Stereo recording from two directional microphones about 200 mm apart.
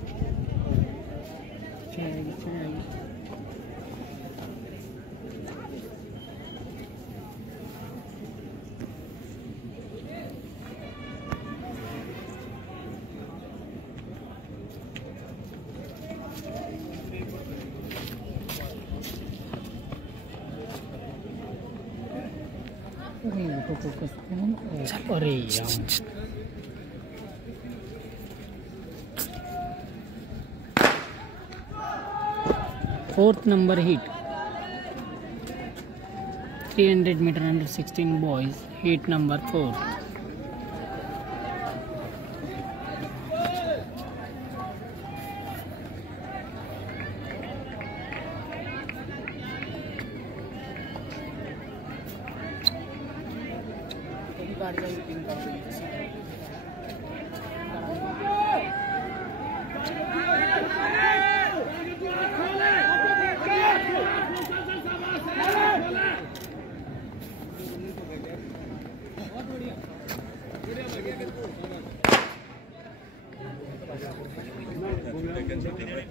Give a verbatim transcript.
ಚೆನ್ನಾಗಿ ಚೆನ್ನಾಗಿ Sorry, fourth number heat, three hundred meter under sixteen boys, heat number four.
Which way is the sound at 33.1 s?
40° right (ahead or behind).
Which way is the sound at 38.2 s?
35° right (ahead or behind).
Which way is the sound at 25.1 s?
40° right (ahead or behind).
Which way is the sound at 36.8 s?
40° right (ahead or behind).